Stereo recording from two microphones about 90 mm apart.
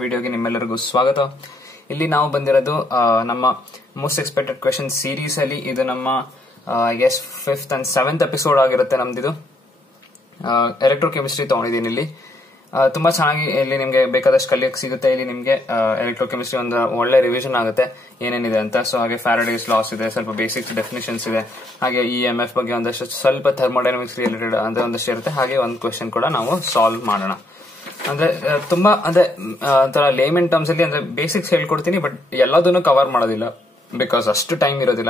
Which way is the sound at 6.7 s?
35° left (ahead or behind).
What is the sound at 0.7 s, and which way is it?
Speech, 60° left (ahead or behind).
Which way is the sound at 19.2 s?
20° left (ahead or behind).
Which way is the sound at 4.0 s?
30° left (ahead or behind).